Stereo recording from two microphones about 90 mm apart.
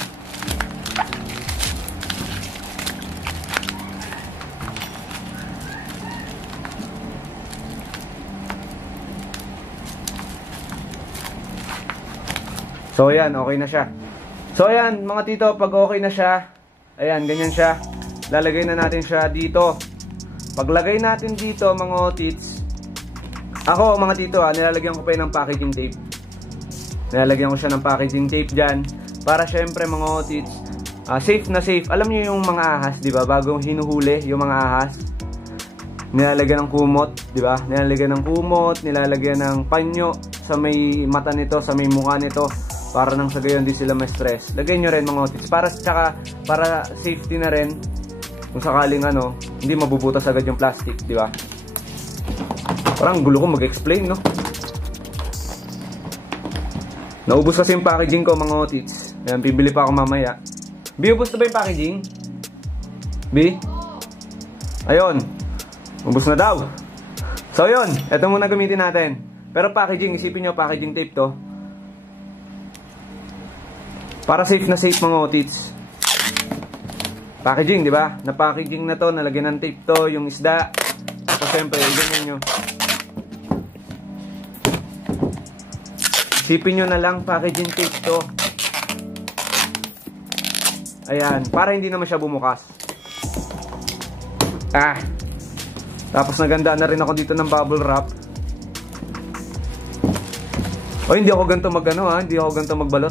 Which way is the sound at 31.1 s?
15° left (ahead or behind).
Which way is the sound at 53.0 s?
35° left (ahead or behind).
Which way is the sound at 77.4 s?
30° left (ahead or behind).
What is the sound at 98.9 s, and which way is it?
Music, centre (ahead or behind).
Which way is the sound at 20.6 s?
30° left (ahead or behind).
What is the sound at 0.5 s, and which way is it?
Music, 10° right (ahead or behind).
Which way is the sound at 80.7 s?
10° left (ahead or behind).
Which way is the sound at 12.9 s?
30° left (ahead or behind).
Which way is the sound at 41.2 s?
35° left (ahead or behind).